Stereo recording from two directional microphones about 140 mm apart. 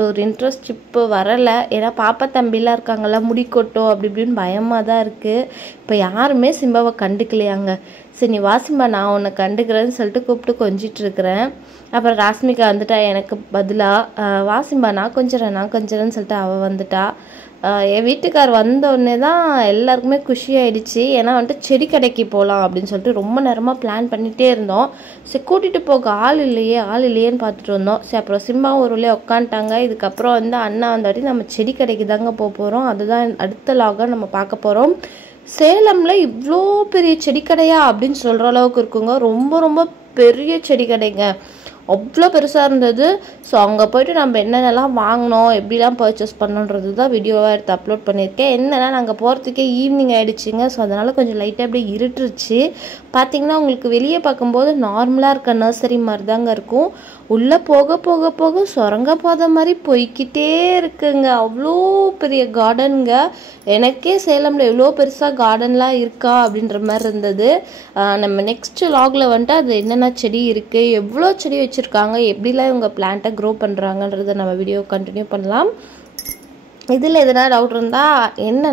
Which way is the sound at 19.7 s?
20° right (ahead or behind).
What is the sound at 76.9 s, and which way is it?
Speech, 25° right (ahead or behind).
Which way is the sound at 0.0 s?
15° right (ahead or behind).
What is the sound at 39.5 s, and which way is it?
A woman's voice, 10° right (ahead or behind).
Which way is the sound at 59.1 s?
20° right (ahead or behind).